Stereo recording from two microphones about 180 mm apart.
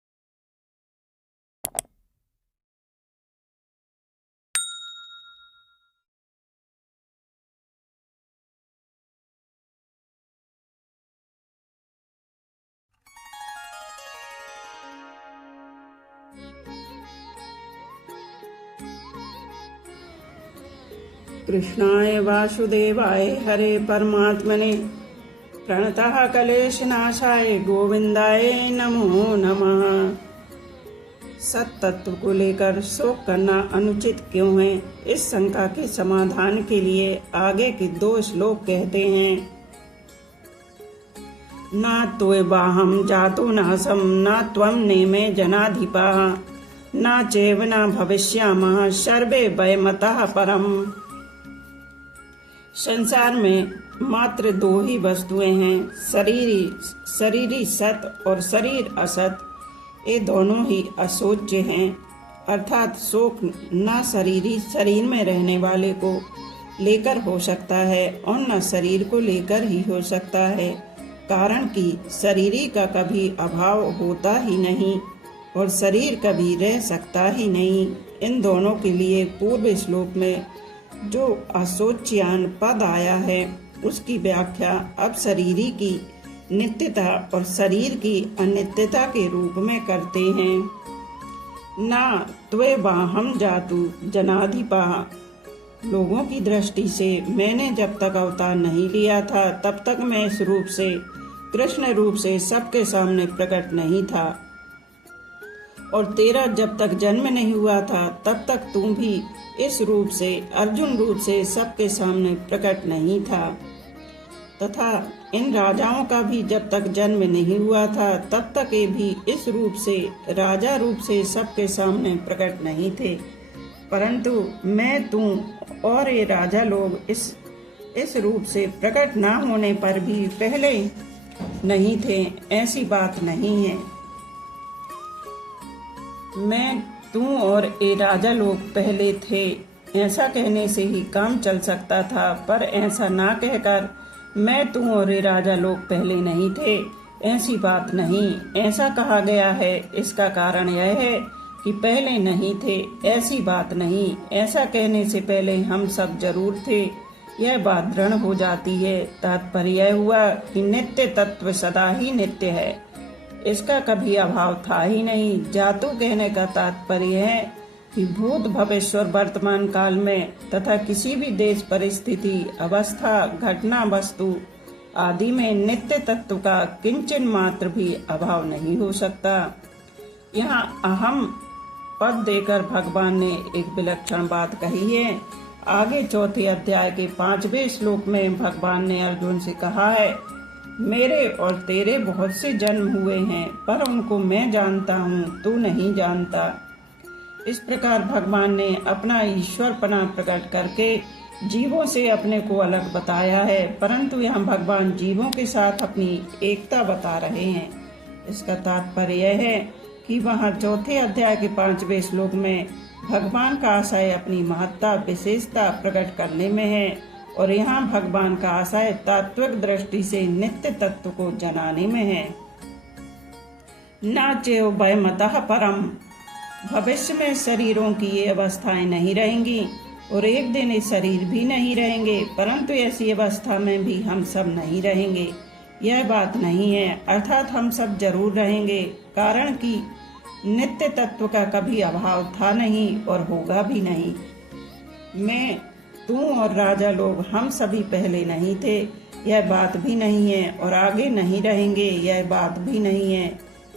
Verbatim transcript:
कृष्णाय वासुदेवाय हरे परमात्मने प्रणतः कलेशनाशाय गोविंदाय नमो नमः। सत तत्व को लेकर शोक करना अनुचित क्यों है, इस शंका के समाधान के लिए आगे के दो श्लोक कहते हैं। न त्वेवाहं जातो नासं न त्वं नेमे जनाधिपाः न चैव न भविष्यामः सर्वे वयमतः परम्। संसार में मात्र दो ही वस्तुएं हैं, शरीरी शरीरी सत और शरीर असत। ये दोनों ही अशोच्य हैं, अर्थात शोक न शरीरी शरीर में रहने वाले को लेकर हो सकता है और न शरीर को लेकर ही हो सकता है, कारण कि शरीरी का कभी अभाव होता ही नहीं और शरीर कभी रह सकता ही नहीं। इन दोनों के लिए पूर्व श्लोक में जो अशोच्यान पद आया है उसकी व्याख्या अब शरीरी की नित्यता और शरीर की अनित्यता के रूप में करते हैं। न त्वेवाहं जातु जनाधिपाः, लोगों की दृष्टि से मैंने जब तक अवतार नहीं लिया था तब तक मैं इस रूप से कृष्ण रूप से सबके सामने प्रकट नहीं था, और तेरा जब तक जन्म नहीं हुआ था तब तक तू भी इस रूप से अर्जुन रूप से सबके सामने प्रकट नहीं था, तथा इन राजाओं का भी जब तक जन्म नहीं हुआ था तब तक ये भी इस रूप से राजा रूप से सबके सामने प्रकट नहीं थे, परंतु मैं तू और ये राजा लोग इस इस रूप से प्रकट ना होने पर भी पहले नहीं थे, ऐसी बात नहीं है। मैं तू और ये राजा लोग पहले थे, ऐसा कहने से ही काम चल सकता था, पर ऐसा ना कहकर मैं तू और ये राजा लोग पहले नहीं थे, ऐसी बात नहीं। ऐसा कहा गया है, इसका कारण यह है कि पहले नहीं थे, ऐसी बात नहीं। ऐसा कहने से पहले हम सब जरूर थे, यह बात दृढ़ हो जाती है। तात्पर्य यह हुआ कि नित्य तत्व सदा ही नित्य है, इसका कभी अभाव था ही नहीं। जातु कहने का तात्पर्य है कि भूत भविष्य और वर्तमान काल में तथा किसी भी देश परिस्थिति अवस्था घटना वस्तु आदि में नित्य तत्व का किंचन मात्र भी अभाव नहीं हो सकता। यहाँ अहम पद देकर भगवान ने एक विलक्षण बात कही है। आगे चौथे अध्याय के पांचवें श्लोक में भगवान ने अर्जुन से कहा है, मेरे और तेरे बहुत से जन्म हुए हैं, पर उनको मैं जानता हूँ, तू नहीं जानता। इस प्रकार भगवान ने अपना ईश्वरपना प्रकट करके जीवों से अपने को अलग बताया है, परंतु यहाँ भगवान जीवों के साथ अपनी एकता बता रहे हैं। इसका तात्पर्य यह है कि वहाँ चौथे अध्याय के पांचवें श्लोक में भगवान का आशय अपनी महत्ता विशेषता प्रकट करने में है, और यहाँ भगवान का आशय तात्विक दृष्टि से नित्य तत्व को जनाने में है। न चैव वयमतः परम, भविष्य में शरीरों की ये अवस्थाएं नहीं रहेंगी और एक दिन ये शरीर भी नहीं रहेंगे, परंतु ऐसी अवस्था में भी हम सब नहीं रहेंगे, यह बात नहीं है। अर्थात हम सब जरूर रहेंगे, कारण कि नित्य तत्व का कभी अभाव था नहीं और होगा भी नहीं। मैं तू और राजा लोग हम सभी पहले नहीं थे, यह बात भी नहीं है, और आगे नहीं रहेंगे, यह बात भी नहीं है।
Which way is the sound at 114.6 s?
35° right (ahead or behind).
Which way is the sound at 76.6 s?
35° right (ahead or behind).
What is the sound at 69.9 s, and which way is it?
Speech, 35° right (ahead or behind).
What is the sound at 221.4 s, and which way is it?
Speech, 35° right (ahead or behind).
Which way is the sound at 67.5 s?
35° right (ahead or behind).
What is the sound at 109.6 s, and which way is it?
Speech, 30° right (ahead or behind).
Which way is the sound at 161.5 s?
25° right (ahead or behind).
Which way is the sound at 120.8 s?
Centre (ahead or behind).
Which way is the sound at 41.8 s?
20° right (ahead or behind).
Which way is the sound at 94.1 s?
30° right (ahead or behind).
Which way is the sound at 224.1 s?
35° right (ahead or behind).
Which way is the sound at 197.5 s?
30° right (ahead or behind).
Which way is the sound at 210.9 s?
30° right (ahead or behind).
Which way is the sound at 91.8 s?
35° right (ahead or behind).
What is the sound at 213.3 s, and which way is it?
Speech, 35° right (ahead or behind).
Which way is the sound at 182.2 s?
25° right (ahead or behind).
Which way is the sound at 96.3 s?
30° right (ahead or behind).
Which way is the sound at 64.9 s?
30° right (ahead or behind).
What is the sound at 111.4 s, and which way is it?
Speech, 35° right (ahead or behind).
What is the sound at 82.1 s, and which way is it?
Speech, 35° right (ahead or behind).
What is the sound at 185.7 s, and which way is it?
Speech, 25° right (ahead or behind).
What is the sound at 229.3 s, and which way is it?
Speech, centre (ahead or behind).